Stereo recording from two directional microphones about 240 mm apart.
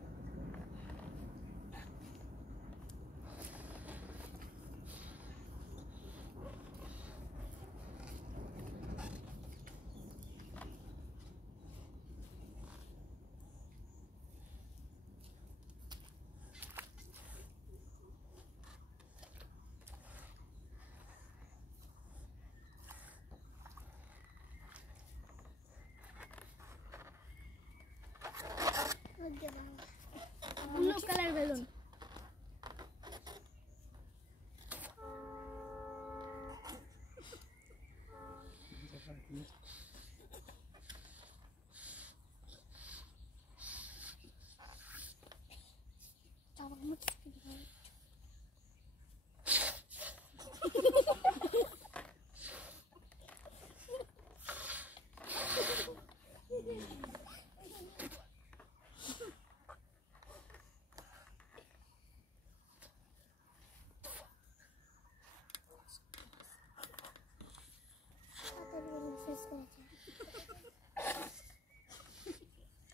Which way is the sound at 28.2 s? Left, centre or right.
Centre.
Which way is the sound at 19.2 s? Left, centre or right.
Centre.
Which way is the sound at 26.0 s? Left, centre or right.
Centre.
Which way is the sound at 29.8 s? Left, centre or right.
Centre.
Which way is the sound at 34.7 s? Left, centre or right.
Centre.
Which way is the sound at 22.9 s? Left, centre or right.
Centre.